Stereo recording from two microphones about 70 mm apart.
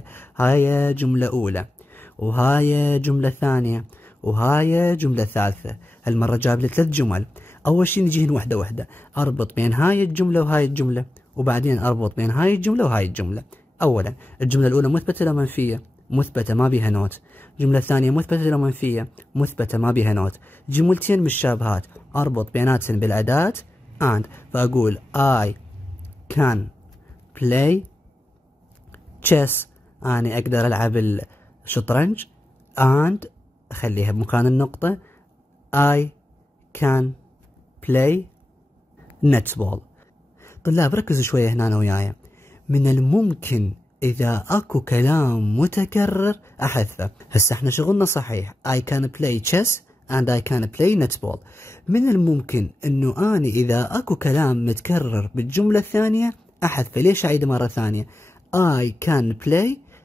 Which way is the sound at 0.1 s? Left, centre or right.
Left.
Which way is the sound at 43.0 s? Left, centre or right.
Centre.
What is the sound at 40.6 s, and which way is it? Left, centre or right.
Speech, left.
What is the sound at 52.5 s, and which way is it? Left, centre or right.
Speech, left.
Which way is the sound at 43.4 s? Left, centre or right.
Left.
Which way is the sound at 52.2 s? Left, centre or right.
Left.